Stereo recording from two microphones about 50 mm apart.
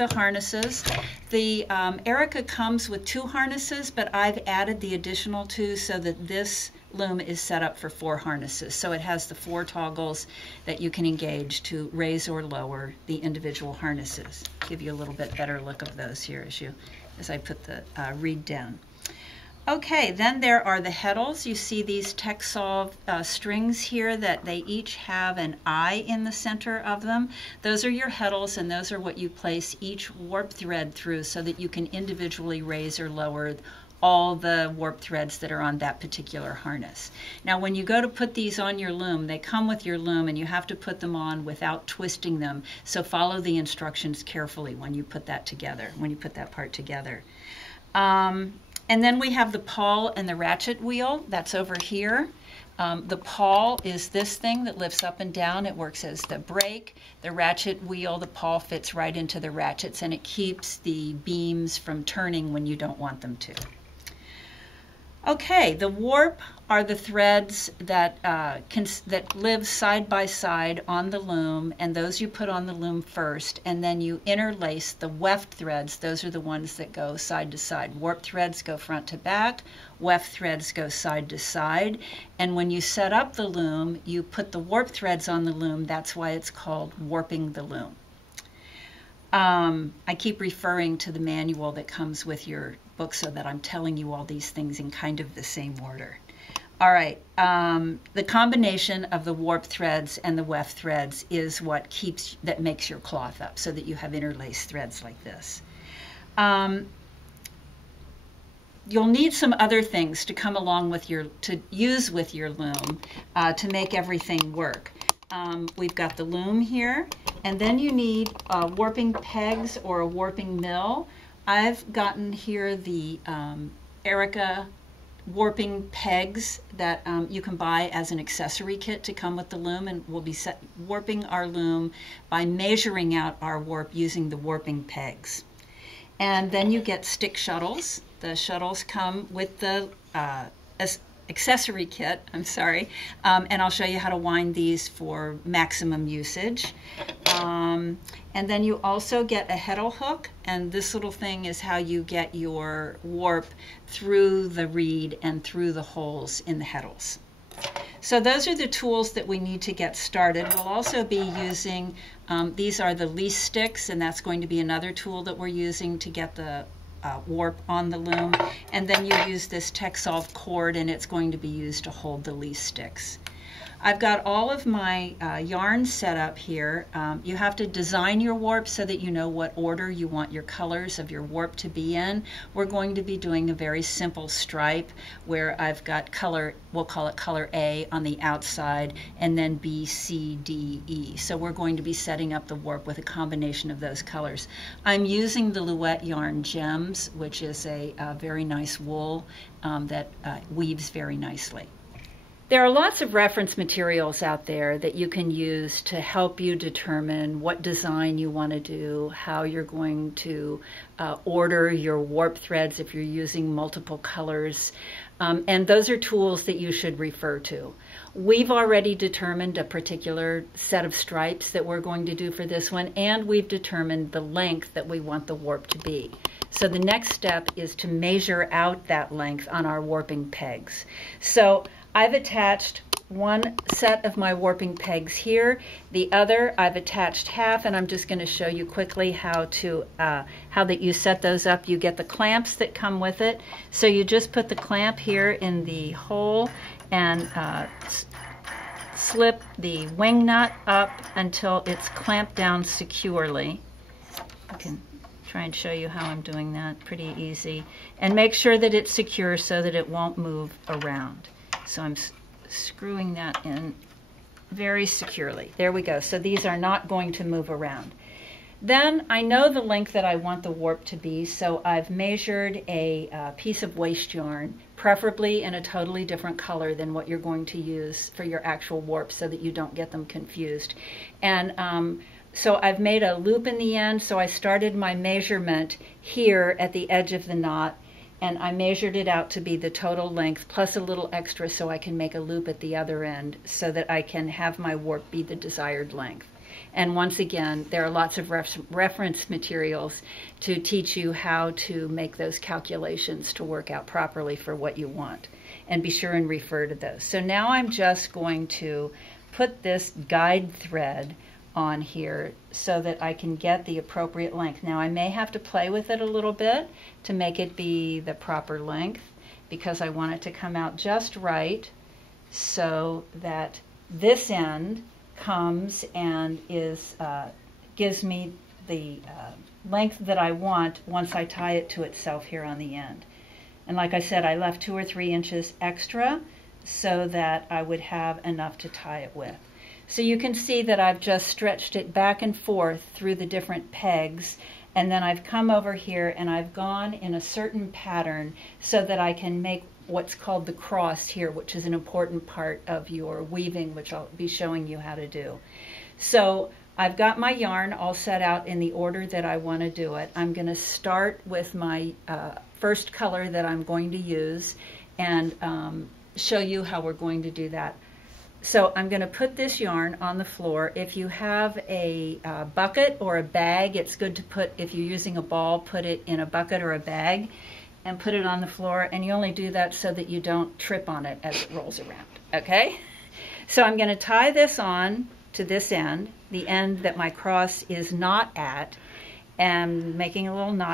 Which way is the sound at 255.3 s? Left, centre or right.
Right.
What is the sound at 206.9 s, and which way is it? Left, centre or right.
Speech, right.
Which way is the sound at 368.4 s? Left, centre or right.
Right.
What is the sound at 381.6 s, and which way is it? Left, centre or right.
Speech, centre.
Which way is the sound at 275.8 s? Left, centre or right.
Right.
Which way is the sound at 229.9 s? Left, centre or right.
Right.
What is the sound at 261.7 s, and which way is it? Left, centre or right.
Speech, right.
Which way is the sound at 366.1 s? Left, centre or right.
Centre.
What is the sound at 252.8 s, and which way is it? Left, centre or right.
A woman's voice, right.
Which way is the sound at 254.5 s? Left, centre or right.
Centre.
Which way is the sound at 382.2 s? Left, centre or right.
Right.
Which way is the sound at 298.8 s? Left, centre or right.
Right.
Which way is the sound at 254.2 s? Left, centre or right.
Centre.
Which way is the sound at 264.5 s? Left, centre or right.
Right.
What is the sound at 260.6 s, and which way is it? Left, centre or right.
Speech, centre.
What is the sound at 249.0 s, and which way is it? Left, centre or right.
Speech, right.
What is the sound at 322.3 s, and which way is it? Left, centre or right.
Speech, centre.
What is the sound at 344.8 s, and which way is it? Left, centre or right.
Speech, right.